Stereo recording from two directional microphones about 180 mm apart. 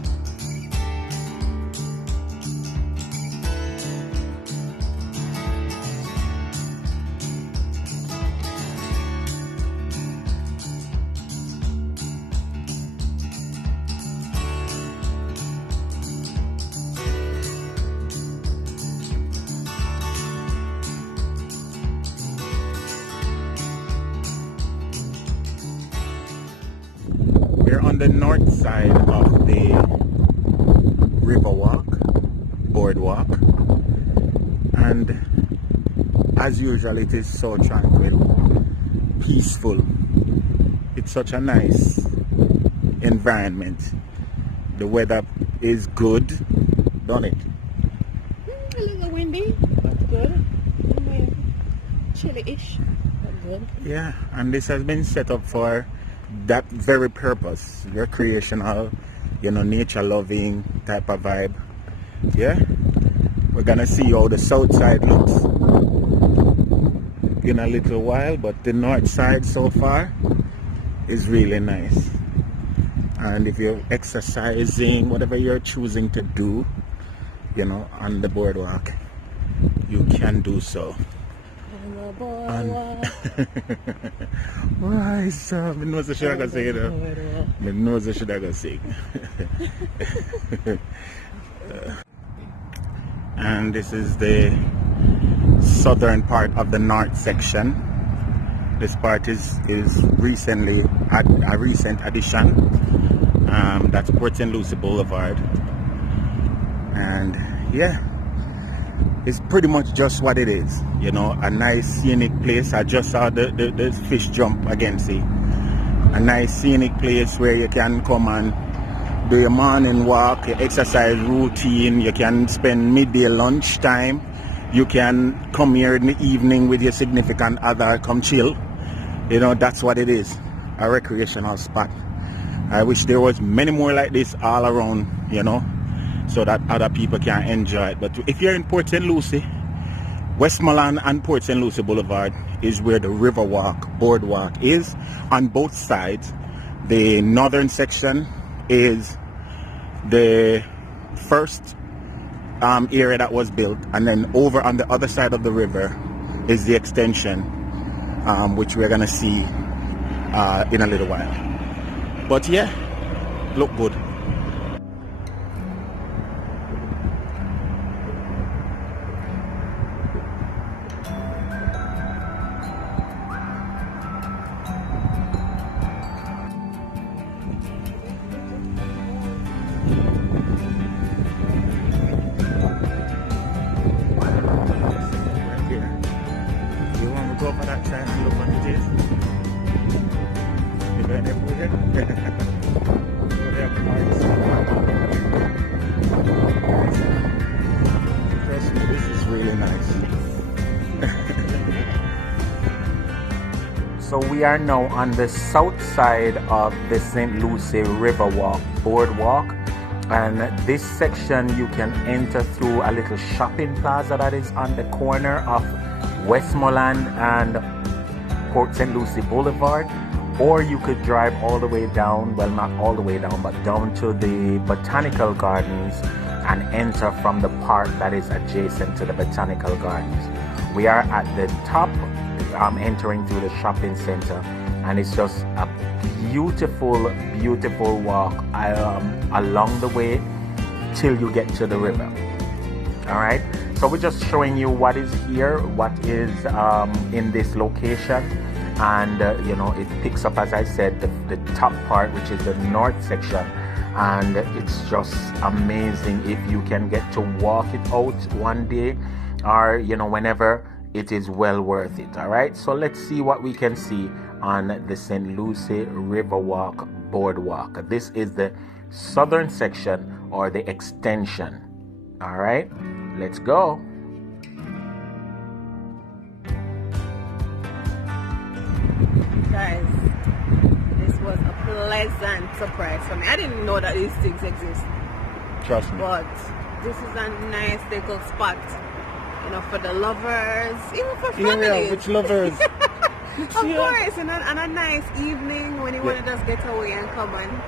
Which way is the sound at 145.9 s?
10° right (ahead or behind).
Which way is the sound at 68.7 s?
Centre (ahead or behind).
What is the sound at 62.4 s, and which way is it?
Speech, centre (ahead or behind).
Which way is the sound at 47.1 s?
20° right (ahead or behind).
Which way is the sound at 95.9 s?
Centre (ahead or behind).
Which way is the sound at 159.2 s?
20° right (ahead or behind).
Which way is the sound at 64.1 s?
15° right (ahead or behind).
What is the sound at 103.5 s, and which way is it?
Speech, centre (ahead or behind).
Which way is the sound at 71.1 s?
10° right (ahead or behind).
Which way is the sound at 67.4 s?
Centre (ahead or behind).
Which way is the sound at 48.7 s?
45° right (ahead or behind).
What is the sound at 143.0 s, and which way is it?
Speech, 20° right (ahead or behind).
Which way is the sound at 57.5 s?
20° right (ahead or behind).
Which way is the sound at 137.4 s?
10° right (ahead or behind).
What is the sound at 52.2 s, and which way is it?
Speech, 45° right (ahead or behind).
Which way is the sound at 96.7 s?
15° right (ahead or behind).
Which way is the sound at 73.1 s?
20° right (ahead or behind).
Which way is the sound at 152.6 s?
15° right (ahead or behind).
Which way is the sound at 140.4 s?
15° right (ahead or behind).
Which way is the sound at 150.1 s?
Centre (ahead or behind).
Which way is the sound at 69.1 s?
15° right (ahead or behind).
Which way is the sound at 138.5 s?
Centre (ahead or behind).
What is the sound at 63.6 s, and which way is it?
Speech, 5° right (ahead or behind).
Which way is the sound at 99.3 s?
15° right (ahead or behind).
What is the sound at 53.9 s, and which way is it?
Speech, 5° right (ahead or behind).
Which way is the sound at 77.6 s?
20° right (ahead or behind).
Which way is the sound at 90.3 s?
30° right (ahead or behind).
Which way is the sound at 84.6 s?
20° right (ahead or behind).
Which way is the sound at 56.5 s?
15° right (ahead or behind).